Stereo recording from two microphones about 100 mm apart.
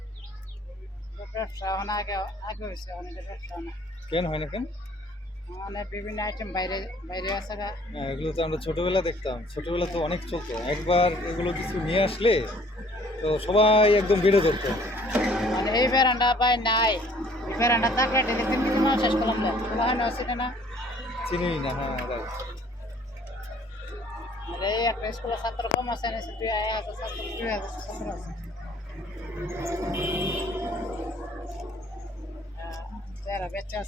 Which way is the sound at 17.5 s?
30° left (ahead or behind).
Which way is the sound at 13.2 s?
80° left.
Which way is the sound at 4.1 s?
60° left (ahead or behind).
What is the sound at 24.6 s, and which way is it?
Speech, 45° left (ahead or behind).